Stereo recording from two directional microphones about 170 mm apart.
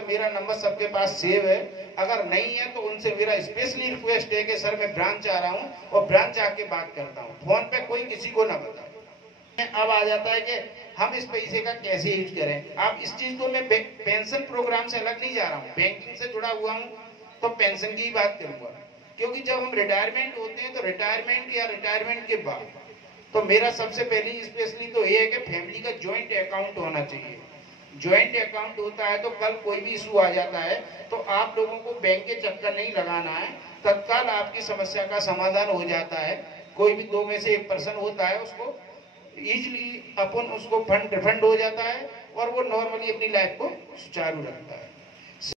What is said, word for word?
मेरा नंबर सबके पास सेव है, अगर नहीं है तो उनसे मेरा स्पेशली रिक्वेस्ट है कि सर मैं ब्रांच आ रहा हूँ और ब्रांच आके बात करता हूँ, फोन पे कोई किसी को ना बताओ। अब आ जाता है कि हम इस पैसे का कैसे यूज करें। आप इस चीज को मैं पेंशन प्रोग्राम से अलग नहीं जा रहा हूँ, बैंकिंग से जुड़ा हुआ हूँ तो पेंशन की ही बात करूंगा, क्योंकि जब हम रिटायरमेंट होते हैं तो रिटायरमेंट या रिटायरमेंट के बाद तो मेरा सबसे पहली स्पेशली तो ये है कि फैमिली का ज्वाइंट अकाउंट होना चाहिए। ज्वाइंट अकाउंट होता है तो कल कोई भी इशू आ जाता है तो आप लोगों को बैंक के चक्कर नहीं लगाना है, तत्काल आपकी समस्या का समाधान हो जाता है। कोई भी दो में से एक पर्सन होता है, उसको इजीली अपन उसको फंड रिफंड हो जाता है और वो नॉर्मली अपनी लाइफ को सुचारू रखता है।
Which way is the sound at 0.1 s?
20° left (ahead or behind).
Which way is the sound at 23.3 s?
20° left (ahead or behind).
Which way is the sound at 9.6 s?
20° left (ahead or behind).